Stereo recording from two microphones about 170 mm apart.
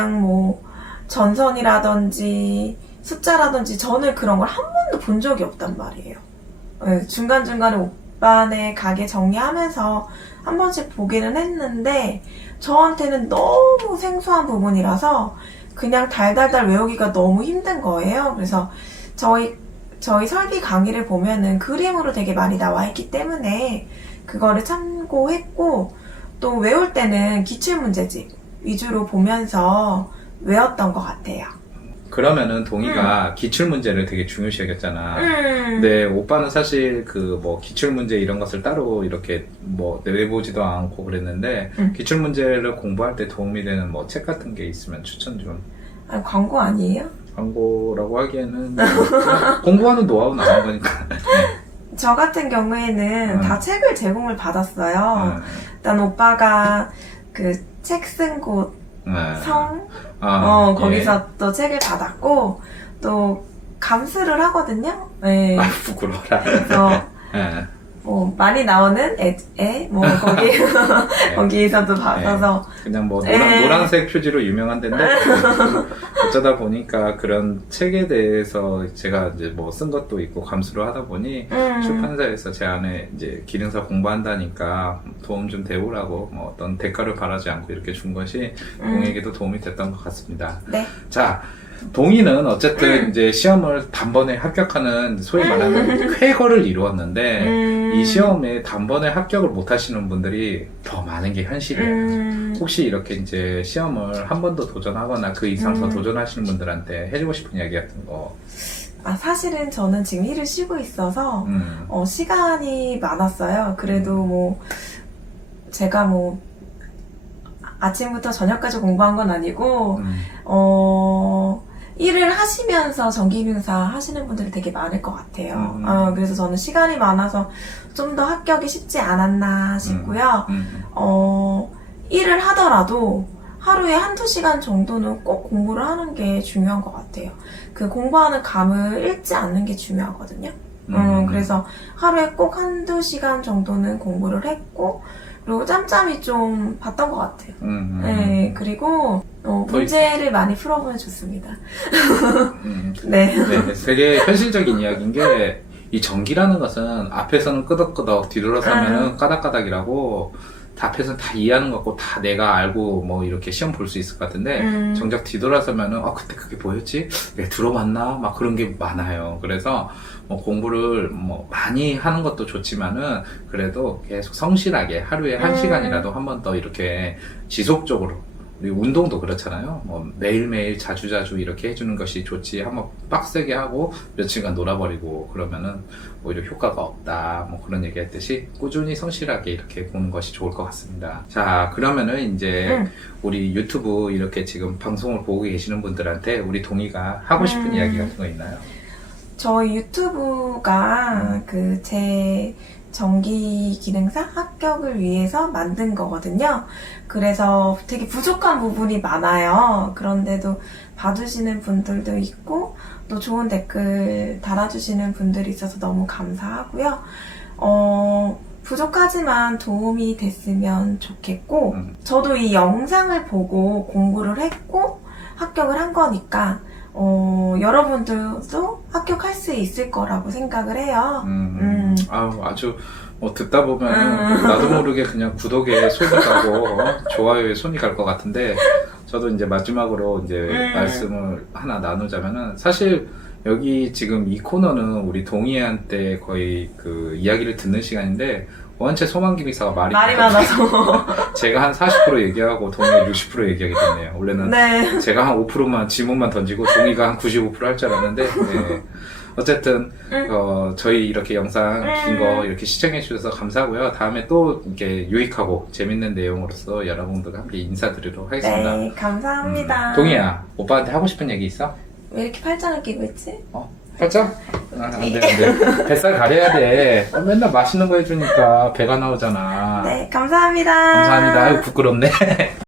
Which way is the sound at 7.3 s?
20° right (ahead or behind).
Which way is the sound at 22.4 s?
20° right (ahead or behind).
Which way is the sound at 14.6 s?
20° right (ahead or behind).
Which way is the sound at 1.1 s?
20° right (ahead or behind).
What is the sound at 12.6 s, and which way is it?
A woman's voice, 20° right (ahead or behind).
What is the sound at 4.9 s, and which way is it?
A woman's voice, 20° right (ahead or behind).